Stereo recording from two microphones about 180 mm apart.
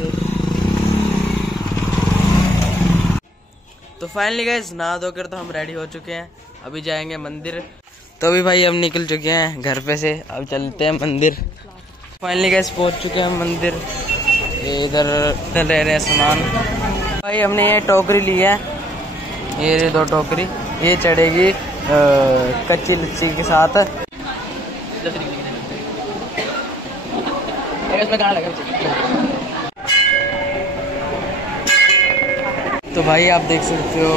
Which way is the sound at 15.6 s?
5° left (ahead or behind).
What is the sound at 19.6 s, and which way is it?
Speech, 5° right (ahead or behind).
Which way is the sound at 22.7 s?
15° left (ahead or behind).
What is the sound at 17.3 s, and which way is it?
Speech, 10° left (ahead or behind).